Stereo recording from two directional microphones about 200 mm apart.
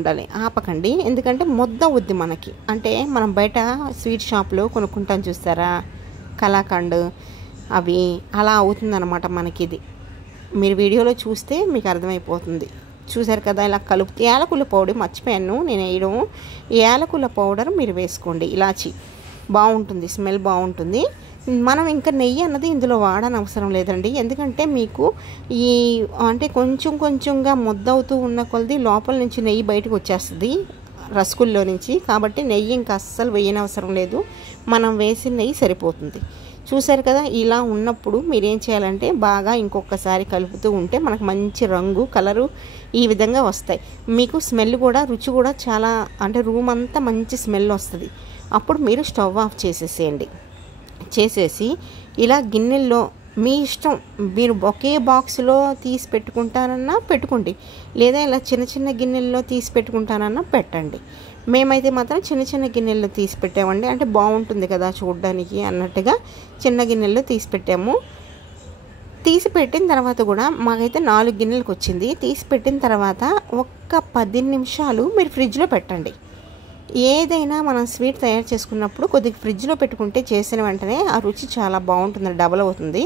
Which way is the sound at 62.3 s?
20° right (ahead or behind).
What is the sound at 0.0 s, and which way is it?
A woman's voice, 20° right (ahead or behind).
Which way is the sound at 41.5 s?
20° right (ahead or behind).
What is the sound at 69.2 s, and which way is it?
A woman's voice, 20° right (ahead or behind).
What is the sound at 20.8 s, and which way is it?
A woman's voice, 20° right (ahead or behind).